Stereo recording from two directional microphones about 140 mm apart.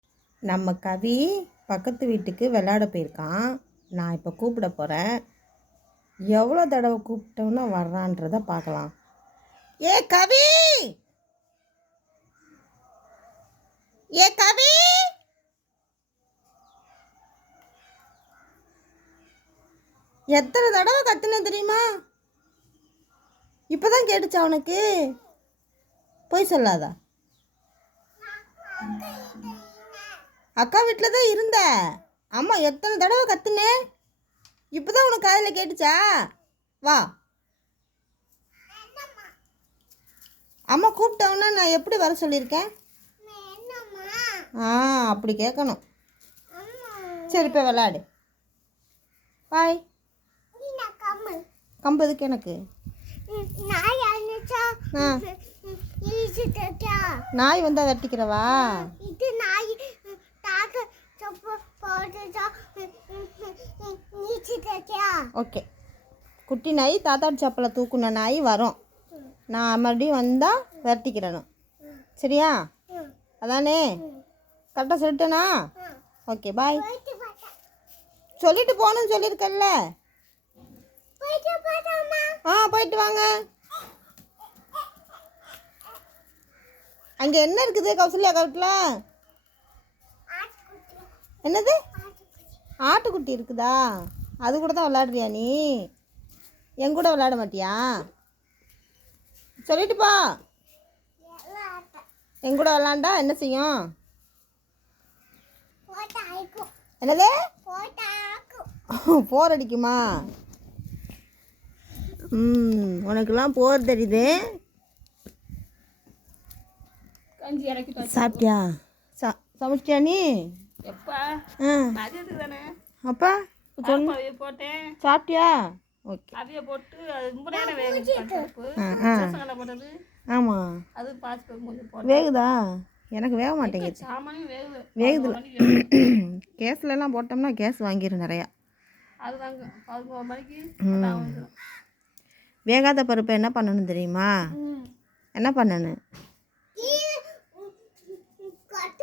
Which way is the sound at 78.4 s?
20° right (ahead or behind).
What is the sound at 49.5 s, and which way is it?
A child's voice, 10° right (ahead or behind).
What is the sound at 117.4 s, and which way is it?
A woman's voice, 20° right (ahead or behind).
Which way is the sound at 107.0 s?
20° right (ahead or behind).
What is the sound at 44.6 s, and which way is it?
Speech, 20° right (ahead or behind).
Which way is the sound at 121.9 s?
5° left (ahead or behind).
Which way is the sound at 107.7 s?
20° right (ahead or behind).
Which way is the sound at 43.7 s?
5° right (ahead or behind).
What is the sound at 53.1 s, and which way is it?
Child singing, 5° right (ahead or behind).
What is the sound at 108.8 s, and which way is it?
Speech, 25° right (ahead or behind).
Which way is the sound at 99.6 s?
15° right (ahead or behind).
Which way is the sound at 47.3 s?
15° right (ahead or behind).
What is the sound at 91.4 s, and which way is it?
A woman's voice, 20° right (ahead or behind).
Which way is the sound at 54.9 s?
10° right (ahead or behind).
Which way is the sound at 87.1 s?
20° right (ahead or behind).